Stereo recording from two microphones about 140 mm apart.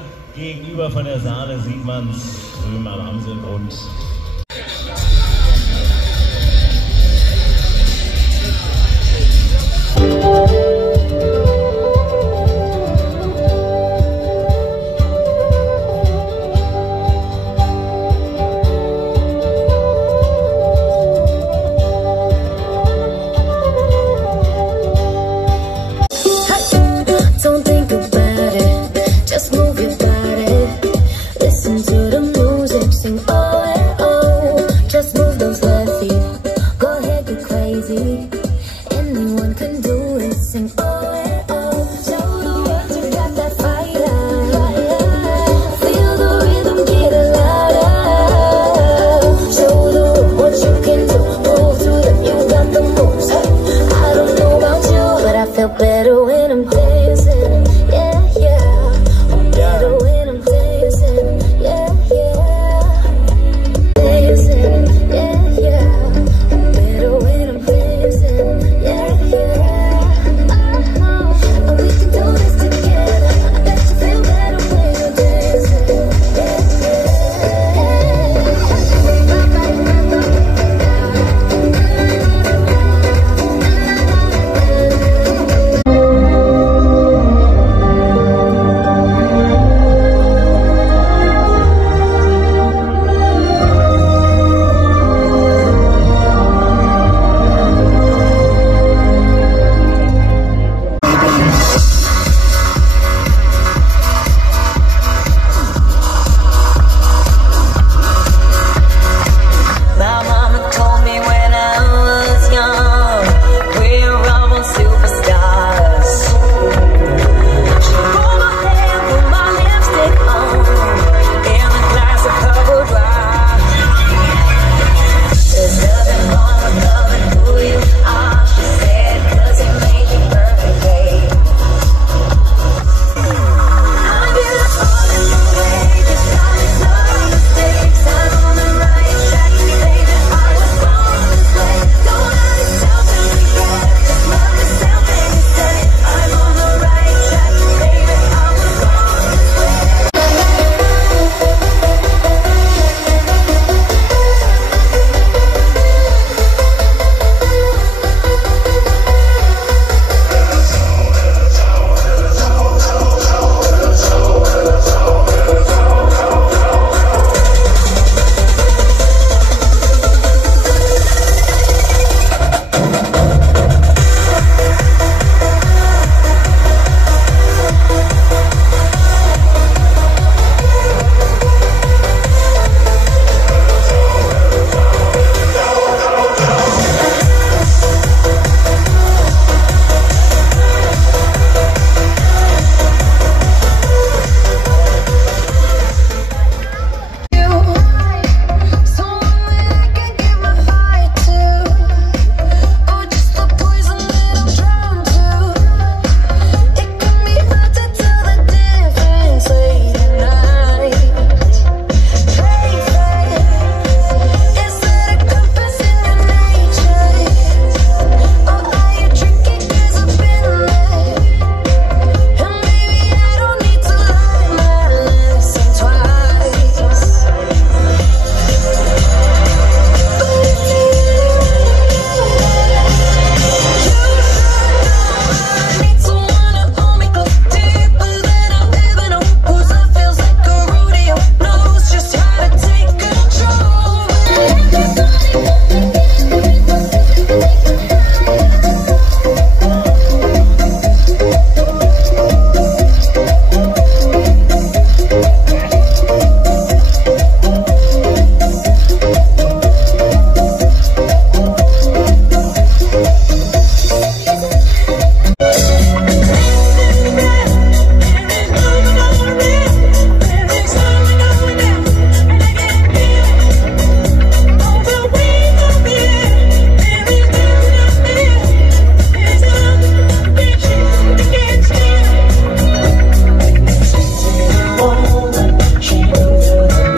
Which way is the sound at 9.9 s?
55° right (ahead or behind).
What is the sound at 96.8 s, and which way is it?
Music, 25° right (ahead or behind).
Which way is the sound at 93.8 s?
50° right (ahead or behind).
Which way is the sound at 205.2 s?
40° right (ahead or behind).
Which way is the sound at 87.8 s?
40° right (ahead or behind).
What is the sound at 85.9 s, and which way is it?
Music, 45° right (ahead or behind).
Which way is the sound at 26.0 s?
40° right (ahead or behind).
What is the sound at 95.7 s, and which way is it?
Music, 55° right (ahead or behind).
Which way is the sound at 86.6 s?
55° right (ahead or behind).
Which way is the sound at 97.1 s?
50° right (ahead or behind).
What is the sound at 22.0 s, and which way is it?
Music, 50° right (ahead or behind).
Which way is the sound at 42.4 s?
40° right (ahead or behind).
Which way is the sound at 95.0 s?
35° right (ahead or behind).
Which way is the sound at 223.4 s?
45° right (ahead or behind).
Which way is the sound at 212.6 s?
50° right (ahead or behind).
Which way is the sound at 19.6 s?
50° right (ahead or behind).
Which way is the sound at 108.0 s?
30° right (ahead or behind).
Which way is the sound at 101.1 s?
35° right (ahead or behind).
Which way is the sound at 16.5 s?
50° right (ahead or behind).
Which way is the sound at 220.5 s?
45° right (ahead or behind).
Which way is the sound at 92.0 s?
55° right (ahead or behind).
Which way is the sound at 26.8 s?
50° right (ahead or behind).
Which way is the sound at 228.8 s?
45° right (ahead or behind).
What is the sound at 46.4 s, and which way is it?
Music, 35° right (ahead or behind).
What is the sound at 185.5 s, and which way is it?
Music, 25° right (ahead or behind).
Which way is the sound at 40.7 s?
50° right (ahead or behind).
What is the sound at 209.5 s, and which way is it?
Music, 50° right (ahead or behind).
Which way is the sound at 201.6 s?
30° right (ahead or behind).